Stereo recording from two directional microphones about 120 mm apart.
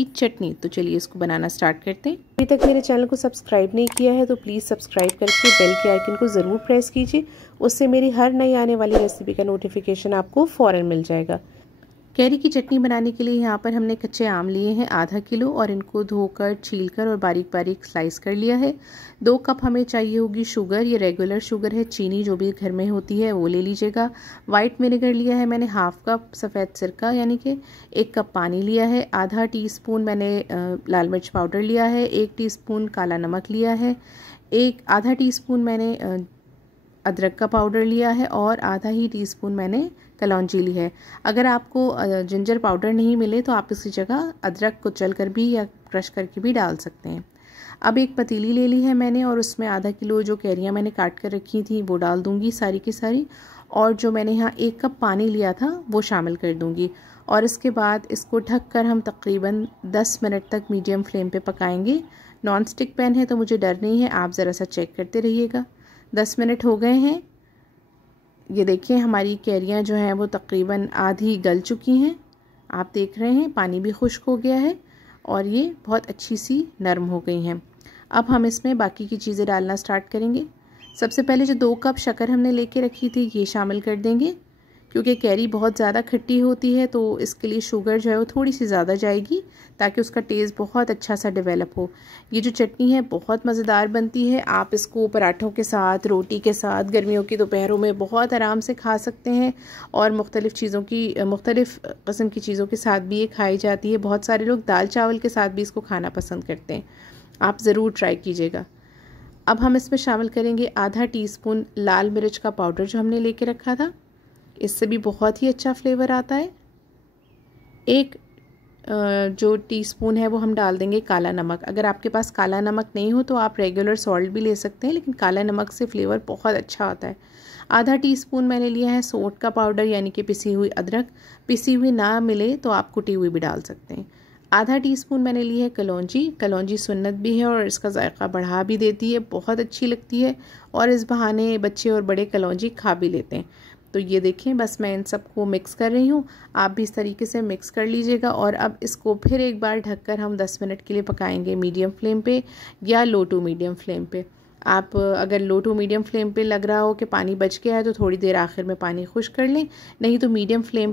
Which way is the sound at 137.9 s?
35° left (ahead or behind).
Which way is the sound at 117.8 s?
40° left (ahead or behind).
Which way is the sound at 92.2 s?
30° left (ahead or behind).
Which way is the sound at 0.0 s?
40° left (ahead or behind).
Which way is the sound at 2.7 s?
30° left (ahead or behind).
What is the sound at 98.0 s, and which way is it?
A woman's voice, 25° left (ahead or behind).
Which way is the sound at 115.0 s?
35° left (ahead or behind).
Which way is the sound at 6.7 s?
35° left (ahead or behind).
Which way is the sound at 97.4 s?
50° left (ahead or behind).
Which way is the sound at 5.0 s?
Centre (ahead or behind).